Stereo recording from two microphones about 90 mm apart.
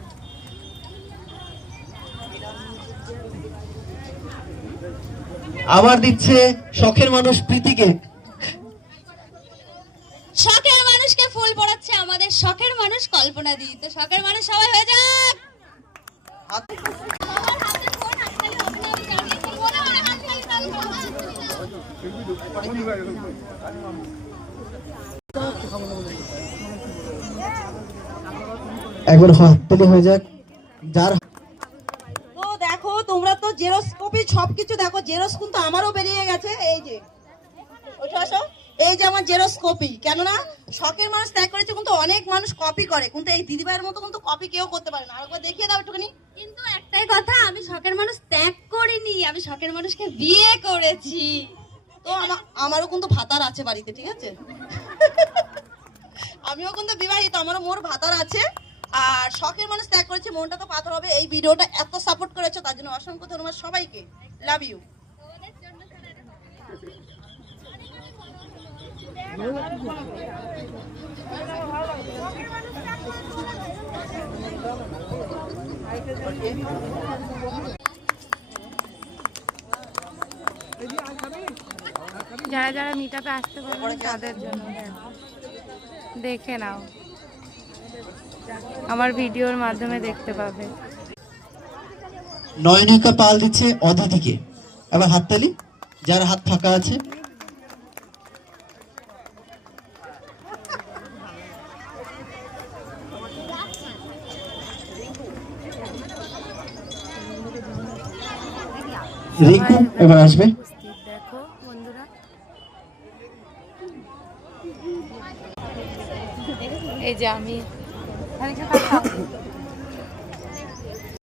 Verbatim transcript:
আবার দিচ্ছে শখের মানুষ প্রীতিকে। শখের মানুষকে ফুল পড়াচ্ছে আমাদের শখের মানুষ কল্পনা দি। তো শখের মানুষ সবাই হয়ে যাক। একবার হাততালি হয়ে যাক। যার তো দেখো তোমরা তো জেরোস্কোপি সবকিছু দেখো, জেরক্স কিন্তু আমারও বেরিয়ে গেছে। এই যে ওঠো আসো, এই যে আমার জেরোস্কোপি। কেননা শখের মানুষ ত্যাগ করেছে, কিন্তু অনেক মানুষ কপি করে, কিন্তু এই দিদিভাইয়ের মতো কিন্তু কপি কেউ করতে পারে না। আরেকবার দেখিয়ে দাও একটুখানি। কিন্তু একটাই কথা, আমি শখের মানুষ ত্যাগ করিনি, আমি শখের মানুষকে বিয়ে করেছি। তো আমারও কিন্তু ভাতার আছে বাড়িতে, ঠিক আছে? আমিও কিন্তু বিবাহিত, আমারও মোর ভাতার আছে। আর শখের মানুষ ত্যাগ করেছে, মনটা তো পাথর হবে। এই ভিডিওটা এত সাপোর্ট করেছো তার জন্য অসংখ্য ধন্যবাদ সবাইকে। Love you. যারা যারা মিটআপে আসতে পারবে তাদের জন্য দেখে নাও, আমার ভিডিওর মাধ্যমে দেখতে পাবে। নয়নিকা পাল দিচ্ছে অদিতিকে। এবার হাততালি যার হাত ফাঁকা আছে। রিকু এবার আসবে। দেখো বন্ধুরা, এই যে আমি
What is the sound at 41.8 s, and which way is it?
A woman's voice, 45° left (ahead or behind).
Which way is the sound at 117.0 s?
40° right (ahead or behind).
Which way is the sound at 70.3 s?
5° right (ahead or behind).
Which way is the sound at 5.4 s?
10° left (ahead or behind).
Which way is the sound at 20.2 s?
50° left (ahead or behind).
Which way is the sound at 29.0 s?
35° left (ahead or behind).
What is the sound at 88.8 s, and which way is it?
Speech, centre (ahead or behind).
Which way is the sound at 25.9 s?
90° left.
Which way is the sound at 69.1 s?
10° left (ahead or behind).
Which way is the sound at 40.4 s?
35° left (ahead or behind).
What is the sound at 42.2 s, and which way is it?
A woman's voice, 30° left (ahead or behind).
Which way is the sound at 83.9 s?
35° left (ahead or behind).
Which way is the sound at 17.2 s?
45° left (ahead or behind).